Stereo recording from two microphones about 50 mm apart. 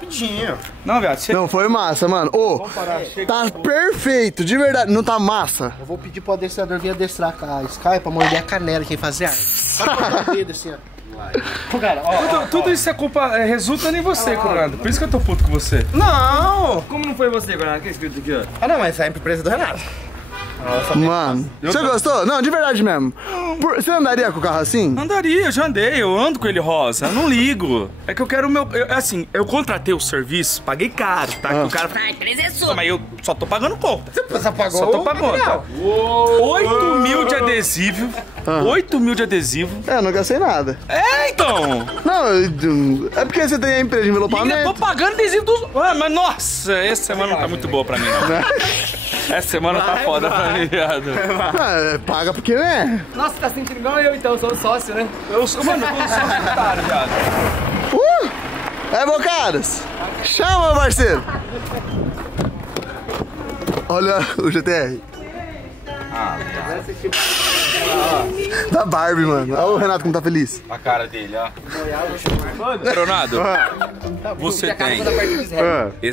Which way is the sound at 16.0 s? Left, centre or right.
Centre.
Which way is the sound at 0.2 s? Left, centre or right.
Centre.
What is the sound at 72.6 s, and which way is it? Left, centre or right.
Speech, centre.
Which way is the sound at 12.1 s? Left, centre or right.
Centre.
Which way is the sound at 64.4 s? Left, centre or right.
Centre.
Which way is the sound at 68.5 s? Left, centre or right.
Centre.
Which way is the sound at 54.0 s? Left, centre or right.
Right.